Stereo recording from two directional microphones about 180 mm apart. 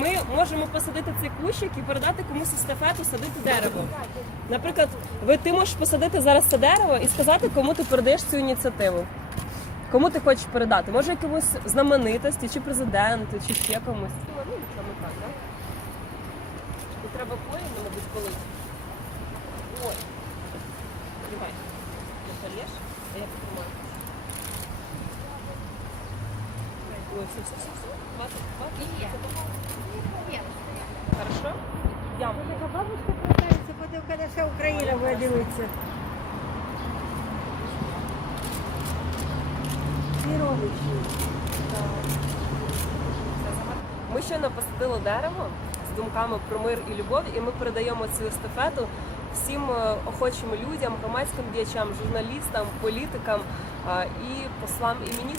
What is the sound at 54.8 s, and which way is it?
Speech, 10° left (ahead or behind).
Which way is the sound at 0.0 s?
45° left (ahead or behind).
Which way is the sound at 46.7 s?
10° left (ahead or behind).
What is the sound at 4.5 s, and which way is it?
Speech, 45° left (ahead or behind).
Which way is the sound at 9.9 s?
15° left (ahead or behind).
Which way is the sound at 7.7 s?
20° left (ahead or behind).